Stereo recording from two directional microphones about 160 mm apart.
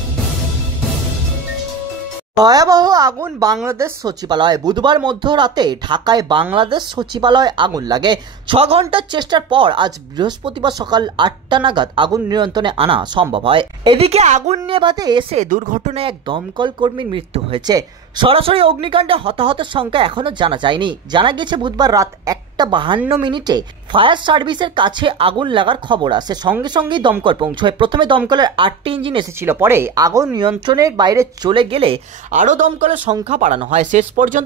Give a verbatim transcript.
ভয়াবহ আগুন বাংলাদেশ সচিবালয়। বুধবার মধ্যরাতে ঢাকায় বাংলাদেশ সচিবালয়ে আগুন লাগে। ছ ঘন্টার চেষ্টার পর আজ বৃহস্পতিবার সকাল আটটা নাগাদ আগুন নিয়ন্ত্রণে আনা সম্ভব হয়। এদিকে আগুন নেভাতে এসে দুর্ঘটনায় এক দমকল কর্মীর মৃত্যু হয়েছে। সরাসরি অগ্নিকাণ্ডে হতাহতের সংখ্যা এখনো জানা যায়নি। জানা গেছে বুধবার রাত একটা বাহান্ন মিনিটে ফায়ার সার্ভিসের কাছে আগুন লাগার খবর আসে। সঙ্গে সঙ্গেই দমকল পৌঁছয়। প্রথমে দমকলের আটটি ইঞ্জিন এসেছিল, পরে আগুন নিয়ন্ত্রণের বাইরে চলে গেলে আরও দমকলের সংখ্যা বাড়ানো হয়। শেষ পর্যন্ত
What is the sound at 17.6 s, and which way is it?
A woman's voice, 25° right (ahead or behind).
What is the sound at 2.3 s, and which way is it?
Speech, 25° right (ahead or behind).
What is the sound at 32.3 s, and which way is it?
Speech, 50° right (ahead or behind).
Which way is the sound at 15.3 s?
55° right (ahead or behind).